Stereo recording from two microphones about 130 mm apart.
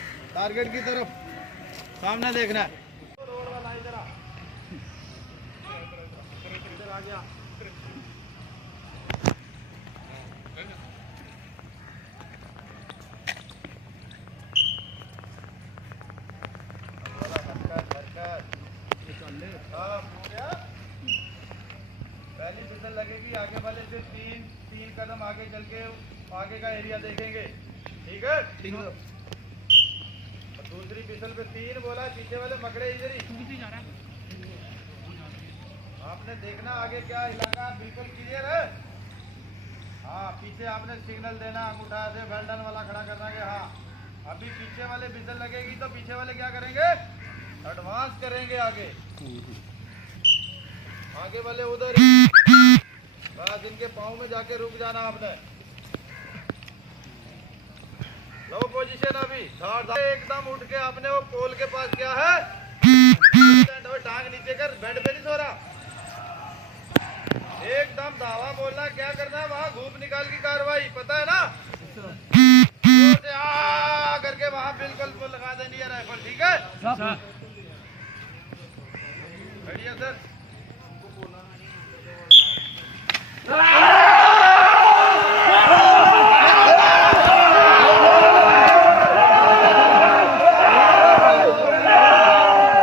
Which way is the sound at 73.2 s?
Centre (ahead or behind).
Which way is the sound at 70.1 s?
10° right (ahead or behind).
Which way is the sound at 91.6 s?
25° right (ahead or behind).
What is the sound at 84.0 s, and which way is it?
Groan, 10° left (ahead or behind).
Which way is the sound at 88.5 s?
25° right (ahead or behind).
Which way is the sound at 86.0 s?
45° right (ahead or behind).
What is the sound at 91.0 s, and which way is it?
Battle cry, 30° right (ahead or behind).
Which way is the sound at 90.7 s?
20° right (ahead or behind).